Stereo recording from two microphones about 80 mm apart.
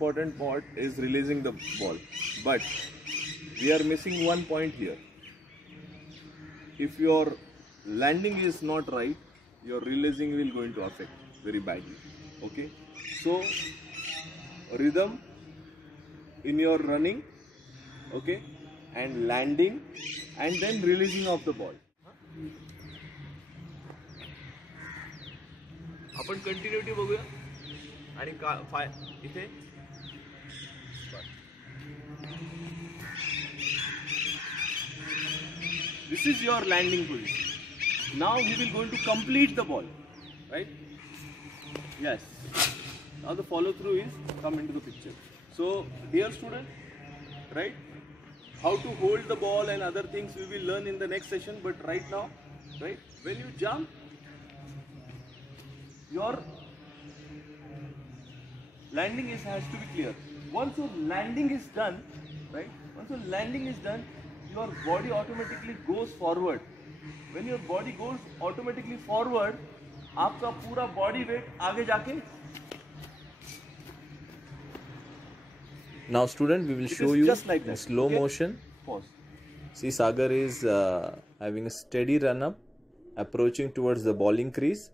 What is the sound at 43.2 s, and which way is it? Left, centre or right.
A man's voice, right.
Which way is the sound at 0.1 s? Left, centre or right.
Centre.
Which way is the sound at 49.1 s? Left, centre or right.
Right.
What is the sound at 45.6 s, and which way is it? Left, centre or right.
A man's voice, right.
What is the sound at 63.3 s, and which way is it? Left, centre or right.
Speech, centre.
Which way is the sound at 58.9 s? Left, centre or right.
Centre.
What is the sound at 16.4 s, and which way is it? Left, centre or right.
A man's voice, right.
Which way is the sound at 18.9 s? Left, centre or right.
Right.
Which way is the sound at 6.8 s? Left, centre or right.
Right.